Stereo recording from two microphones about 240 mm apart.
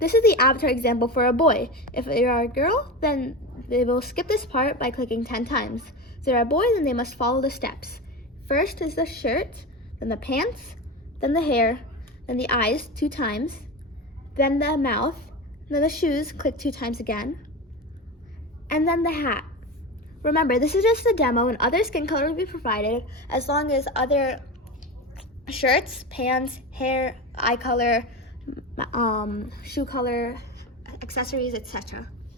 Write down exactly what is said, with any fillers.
This is the avatar example for a boy. If they are a girl, then they will skip this part by clicking ten times. If they're a boy, then they must follow the steps. First is the shirt, then the pants, then the hair, then the eyes two times, then the mouth, then the shoes, click two times again, and then the hat. Remember, this is just a demo and other skin color will be provided as long as other shirts, pants, hair, eye color, um, shoe color, accessories, et cetera.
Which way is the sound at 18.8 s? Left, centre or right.
Left.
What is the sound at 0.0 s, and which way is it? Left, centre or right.
A woman's voice, left.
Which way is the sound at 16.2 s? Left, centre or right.
Left.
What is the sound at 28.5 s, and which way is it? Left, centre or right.
A woman's voice, left.